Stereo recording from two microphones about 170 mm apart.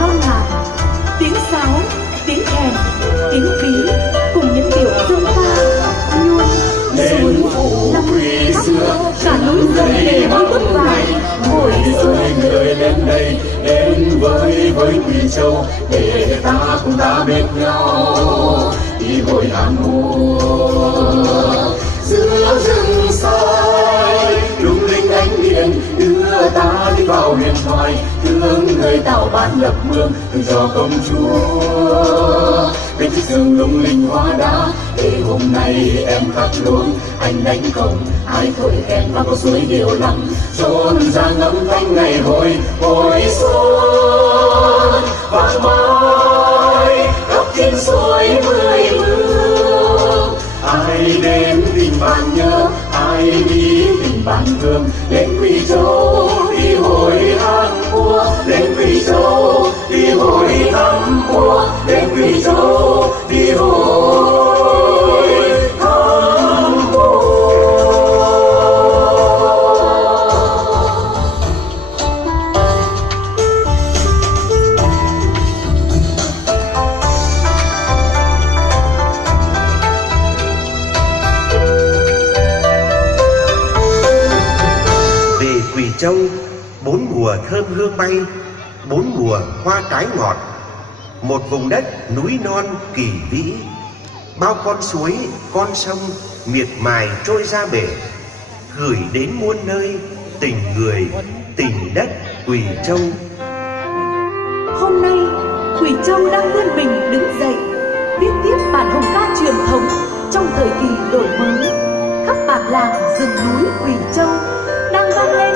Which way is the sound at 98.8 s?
15° right (ahead or behind).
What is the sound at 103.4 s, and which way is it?
Music, 15° right (ahead or behind).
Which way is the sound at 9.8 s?
15° right (ahead or behind).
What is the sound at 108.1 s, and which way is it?
Music, 10° right (ahead or behind).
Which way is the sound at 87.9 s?
15° right (ahead or behind).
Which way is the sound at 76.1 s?
25° right (ahead or behind).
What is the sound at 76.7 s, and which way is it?
Music, 15° right (ahead or behind).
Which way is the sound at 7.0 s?
15° right (ahead or behind).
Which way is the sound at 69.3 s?
15° right (ahead or behind).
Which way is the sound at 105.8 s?
15° right (ahead or behind).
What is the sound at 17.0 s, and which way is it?
Music, 15° right (ahead or behind).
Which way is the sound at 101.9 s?
15° right (ahead or behind).